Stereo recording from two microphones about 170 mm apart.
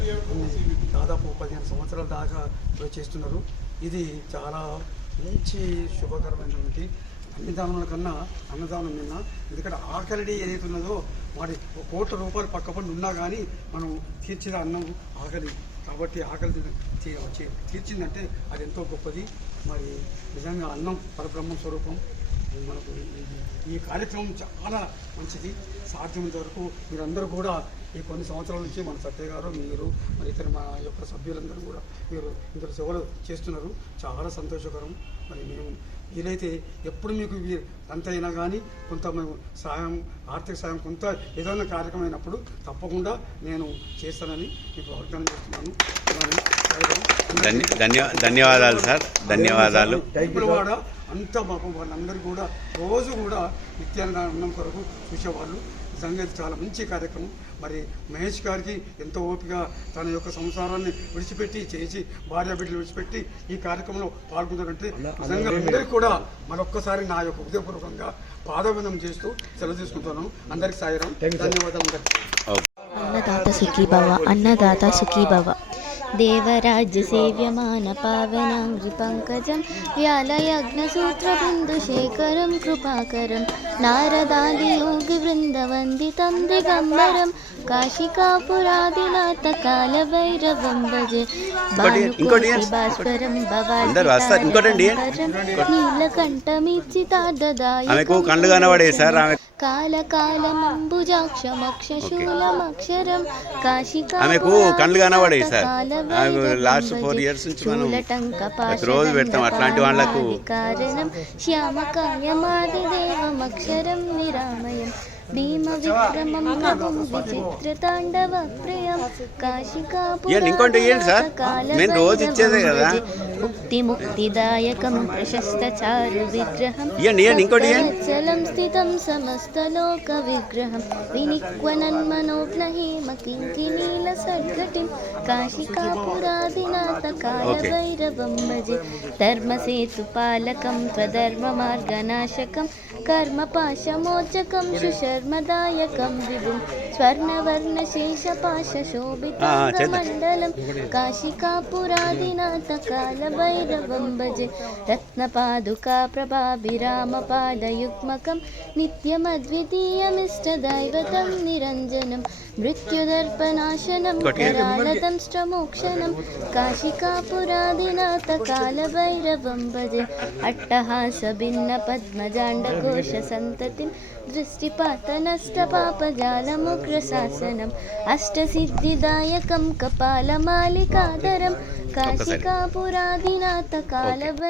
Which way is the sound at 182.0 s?
Centre (ahead or behind).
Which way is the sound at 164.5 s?
20° right (ahead or behind).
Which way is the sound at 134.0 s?
15° right (ahead or behind).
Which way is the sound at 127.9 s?
15° right (ahead or behind).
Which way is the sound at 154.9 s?
15° right (ahead or behind).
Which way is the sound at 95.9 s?
15° right (ahead or behind).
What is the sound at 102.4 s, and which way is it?
A child's voice, 20° right (ahead or behind).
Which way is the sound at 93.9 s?
5° left (ahead or behind).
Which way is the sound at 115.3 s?
15° right (ahead or behind).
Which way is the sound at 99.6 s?
25° right (ahead or behind).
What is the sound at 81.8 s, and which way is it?
Music, 15° right (ahead or behind).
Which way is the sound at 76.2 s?
45° left (ahead or behind).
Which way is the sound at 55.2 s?
5° left (ahead or behind).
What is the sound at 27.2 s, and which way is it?
A man's voice, 5° right (ahead or behind).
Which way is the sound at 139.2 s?
10° right (ahead or behind).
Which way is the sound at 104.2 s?
5° left (ahead or behind).